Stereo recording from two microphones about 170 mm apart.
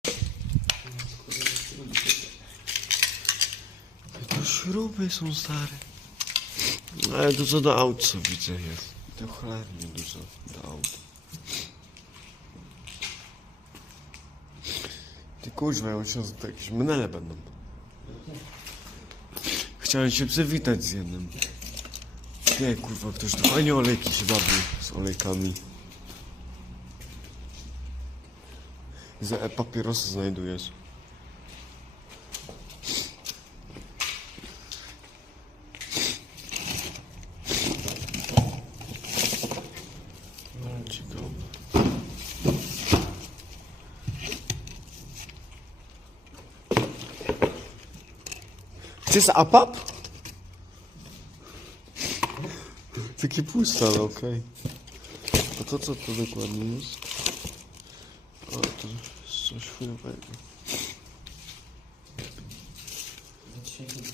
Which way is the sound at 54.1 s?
10° right (ahead or behind).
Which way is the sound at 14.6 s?
15° right (ahead or behind).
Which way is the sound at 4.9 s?
Centre (ahead or behind).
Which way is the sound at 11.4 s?
Centre (ahead or behind).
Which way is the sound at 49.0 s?
20° right (ahead or behind).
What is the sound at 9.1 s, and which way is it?
Speech, 20° right (ahead or behind).